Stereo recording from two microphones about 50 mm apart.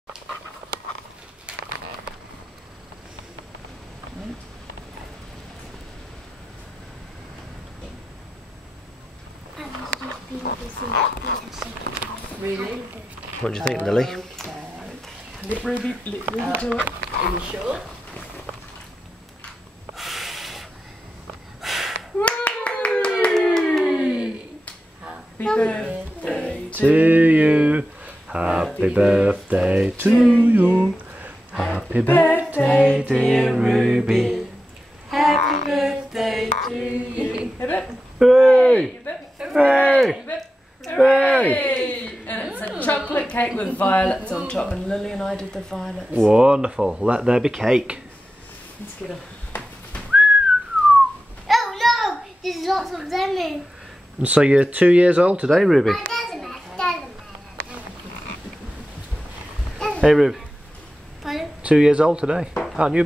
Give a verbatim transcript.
Really? What do you think, Lily? Okay. Lip Ruby, lip Ruby uh, to it. Are you sure? Happy birthday to you. Happy birthday to you. Happy birthday, dear Ruby. Happy birthday to you. Hey! Hey! Hey! And it's a chocolate cake with violets on top, and Lily and I did the violets. Wonderful. Let there be cake. Let's get a... Oh no! There's lots of them in. And so you're two years old today, Ruby? It doesn't matter. Doesn't matter. Hey, Ruby. Pardon? Two years old today. Aren't you?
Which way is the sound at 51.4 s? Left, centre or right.
Centre.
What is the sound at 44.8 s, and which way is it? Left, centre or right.
Speech, centre.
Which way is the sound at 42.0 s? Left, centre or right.
Left.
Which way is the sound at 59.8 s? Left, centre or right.
Centre.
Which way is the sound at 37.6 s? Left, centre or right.
Left.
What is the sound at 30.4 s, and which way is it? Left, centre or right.
Humming, right.